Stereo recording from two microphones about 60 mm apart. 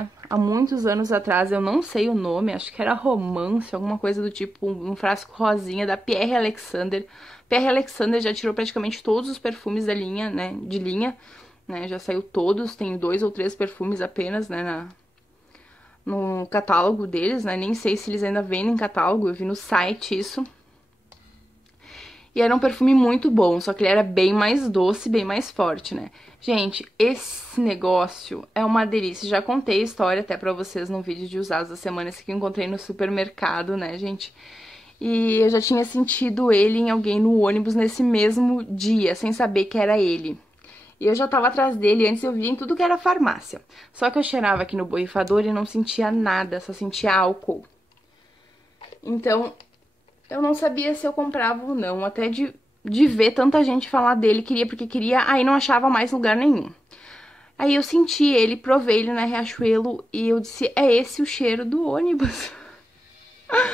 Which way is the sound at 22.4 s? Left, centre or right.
Centre.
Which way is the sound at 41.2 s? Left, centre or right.
Left.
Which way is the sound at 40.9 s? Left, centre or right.
Left.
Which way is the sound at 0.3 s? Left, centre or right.
Right.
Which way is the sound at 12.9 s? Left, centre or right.
Left.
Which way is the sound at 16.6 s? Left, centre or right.
Left.